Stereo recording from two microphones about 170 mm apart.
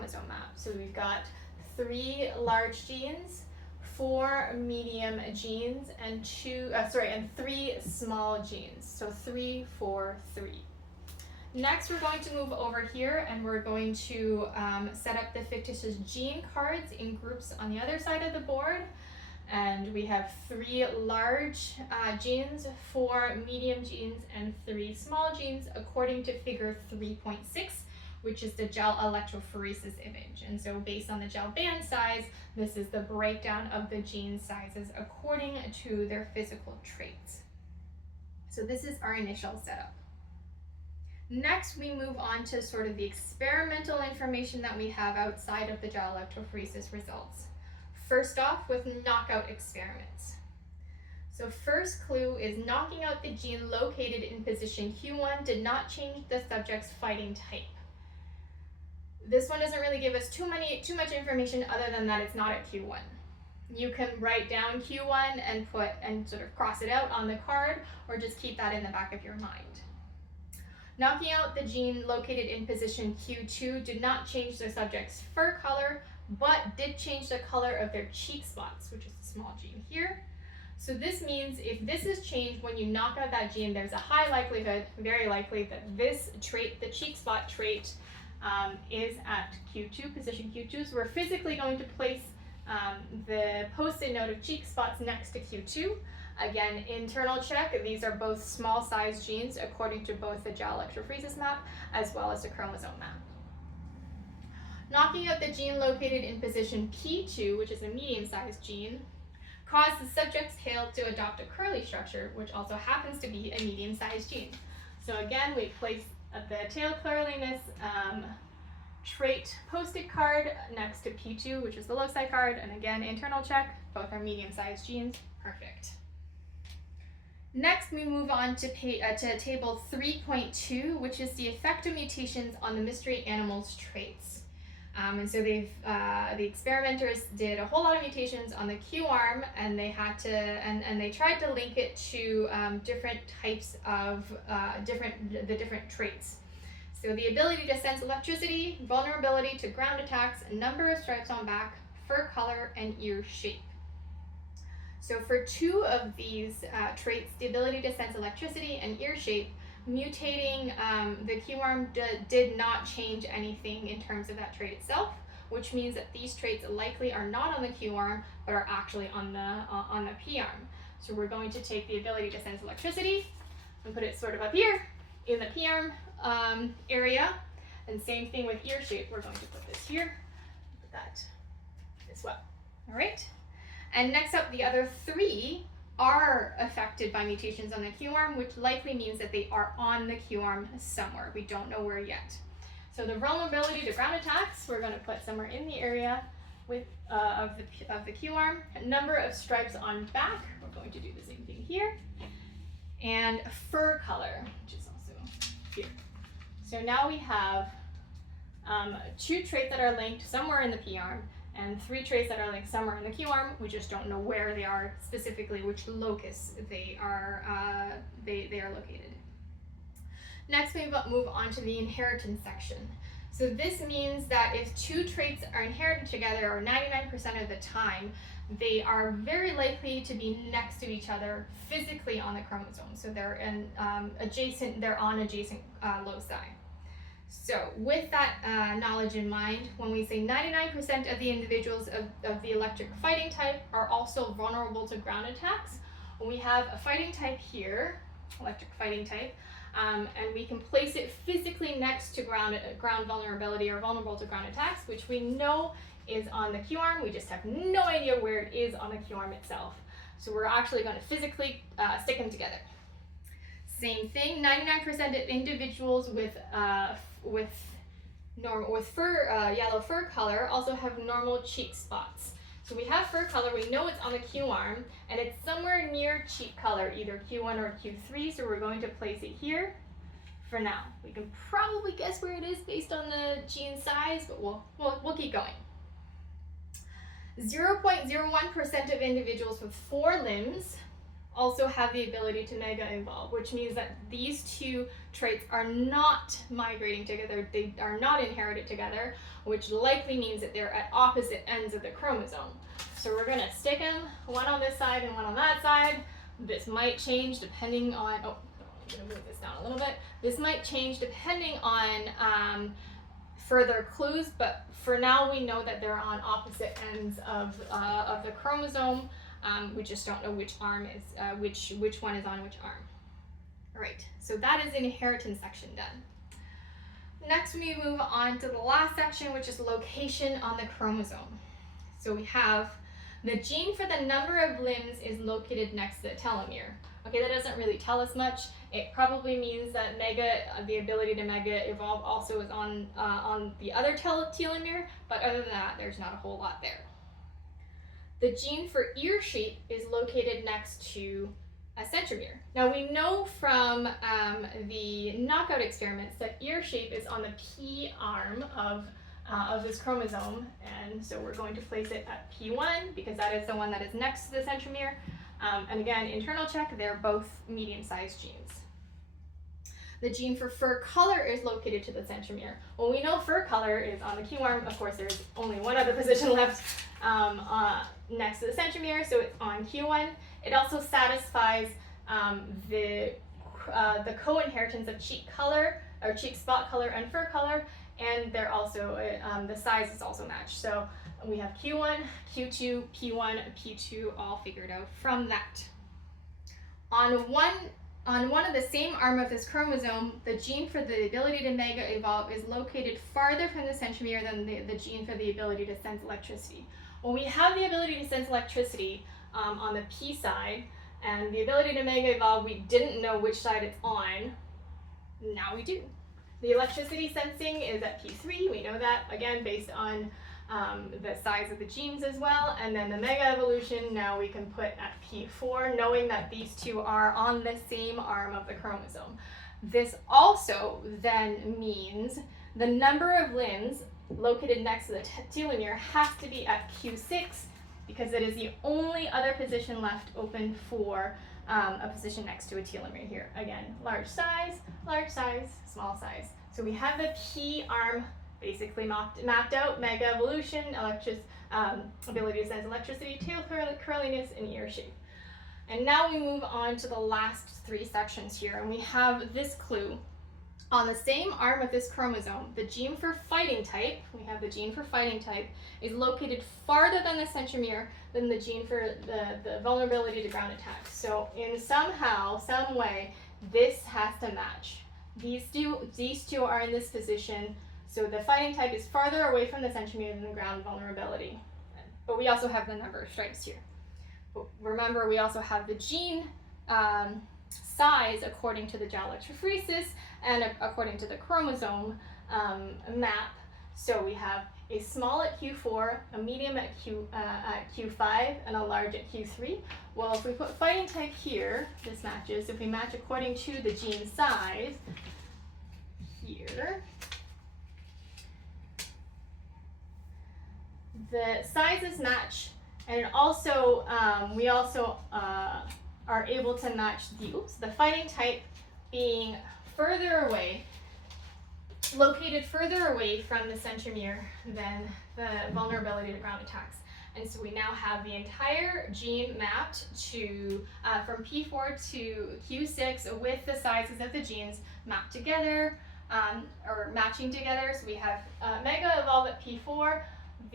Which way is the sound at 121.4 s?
10° left (ahead or behind).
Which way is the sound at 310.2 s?
30° left (ahead or behind).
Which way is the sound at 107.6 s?
35° left (ahead or behind).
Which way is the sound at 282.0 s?
25° left (ahead or behind).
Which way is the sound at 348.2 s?
35° left (ahead or behind).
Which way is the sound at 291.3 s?
40° left (ahead or behind).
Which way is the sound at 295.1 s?
40° left (ahead or behind).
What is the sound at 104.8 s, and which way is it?
A woman's voice, 45° left (ahead or behind).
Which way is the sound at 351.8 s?
35° left (ahead or behind).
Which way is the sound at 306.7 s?
25° left (ahead or behind).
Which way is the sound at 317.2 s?
30° left (ahead or behind).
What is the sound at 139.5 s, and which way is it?
A woman's voice, 50° left (ahead or behind).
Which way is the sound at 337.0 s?
30° left (ahead or behind).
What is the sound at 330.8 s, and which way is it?
A woman's voice, 40° left (ahead or behind).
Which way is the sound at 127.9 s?
55° left (ahead or behind).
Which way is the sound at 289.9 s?
25° left (ahead or behind).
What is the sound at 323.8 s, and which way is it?
A woman's voice, 40° left (ahead or behind).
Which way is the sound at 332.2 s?
40° left (ahead or behind).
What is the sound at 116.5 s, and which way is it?
Speech, centre (ahead or behind).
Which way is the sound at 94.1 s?
15° left (ahead or behind).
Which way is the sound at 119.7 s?
Centre (ahead or behind).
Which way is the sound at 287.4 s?
50° left (ahead or behind).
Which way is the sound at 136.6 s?
45° left (ahead or behind).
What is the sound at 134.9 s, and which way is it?
A woman's voice, 45° left (ahead or behind).